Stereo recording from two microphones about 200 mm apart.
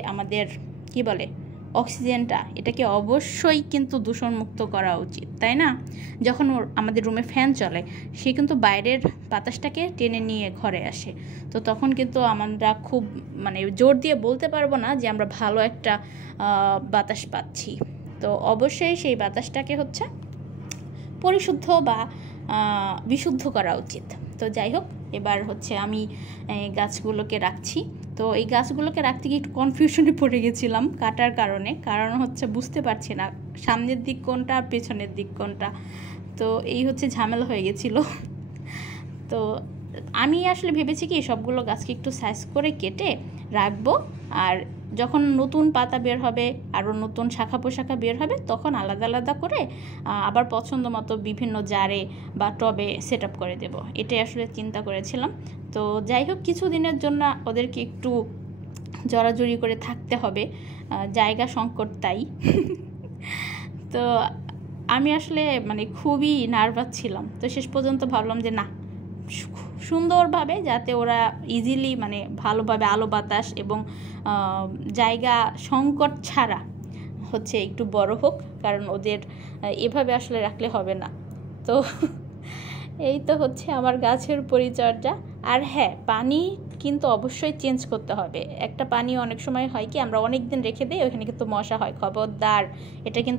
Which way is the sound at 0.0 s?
35° right (ahead or behind).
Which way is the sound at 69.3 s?
30° right (ahead or behind).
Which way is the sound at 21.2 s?
35° right (ahead or behind).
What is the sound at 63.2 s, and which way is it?
Gasp, 35° right (ahead or behind).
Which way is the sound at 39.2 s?
30° right (ahead or behind).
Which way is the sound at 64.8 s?
35° right (ahead or behind).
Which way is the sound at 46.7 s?
30° right (ahead or behind).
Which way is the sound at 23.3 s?
40° right (ahead or behind).